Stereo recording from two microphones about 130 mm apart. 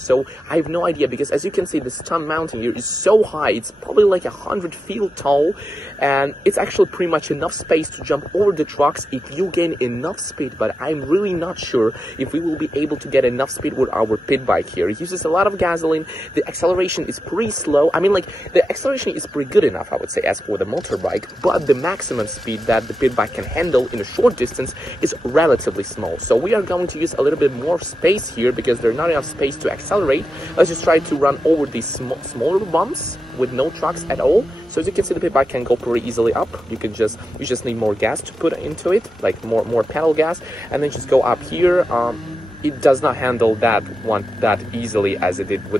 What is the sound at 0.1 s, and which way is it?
Speech, 20° right (ahead or behind).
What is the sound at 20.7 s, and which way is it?
Speech, centre (ahead or behind).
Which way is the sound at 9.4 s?
25° right (ahead or behind).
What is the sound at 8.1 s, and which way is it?
Speech, 10° right (ahead or behind).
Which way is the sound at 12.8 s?
15° right (ahead or behind).